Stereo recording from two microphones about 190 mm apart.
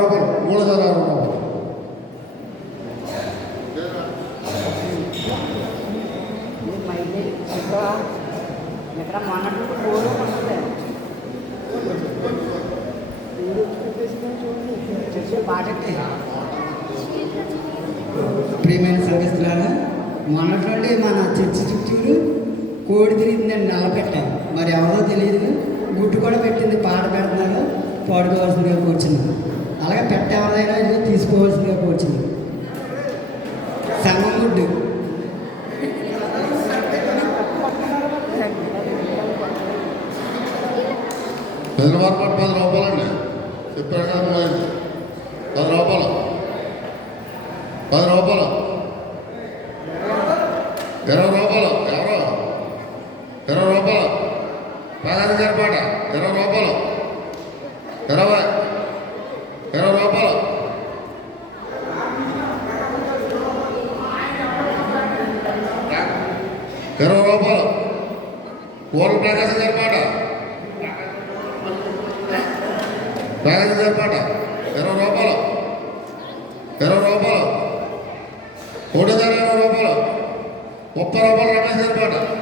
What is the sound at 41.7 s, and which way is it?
A man's voice, 60° right (ahead or behind).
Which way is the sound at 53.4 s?
60° right (ahead or behind).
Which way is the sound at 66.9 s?
60° right (ahead or behind).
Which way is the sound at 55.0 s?
60° right (ahead or behind).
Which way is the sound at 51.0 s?
60° right (ahead or behind).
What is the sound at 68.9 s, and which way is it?
A man's voice, 60° right (ahead or behind).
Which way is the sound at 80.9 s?
60° right (ahead or behind).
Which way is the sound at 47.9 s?
60° right (ahead or behind).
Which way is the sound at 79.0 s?
60° right (ahead or behind).